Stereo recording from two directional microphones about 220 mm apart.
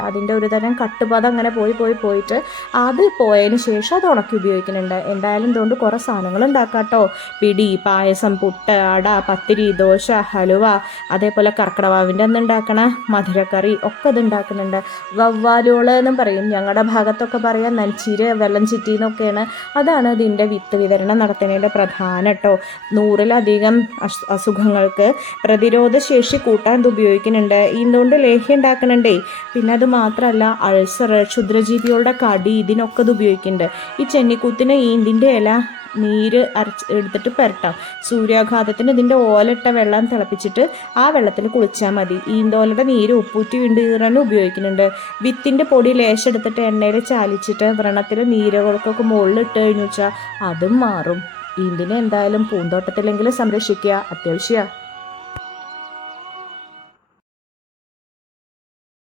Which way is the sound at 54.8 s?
35° right (ahead or behind).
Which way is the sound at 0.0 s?
15° left (ahead or behind).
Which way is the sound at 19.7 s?
15° left (ahead or behind).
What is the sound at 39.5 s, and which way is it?
Speech, 25° left (ahead or behind).